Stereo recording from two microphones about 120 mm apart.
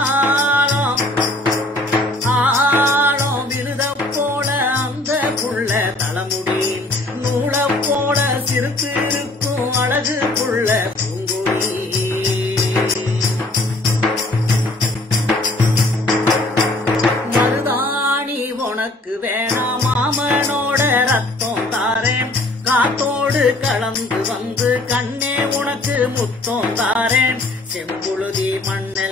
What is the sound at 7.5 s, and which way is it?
Music, 20° right (ahead or behind).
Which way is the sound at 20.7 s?
20° right (ahead or behind).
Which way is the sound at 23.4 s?
5° right (ahead or behind).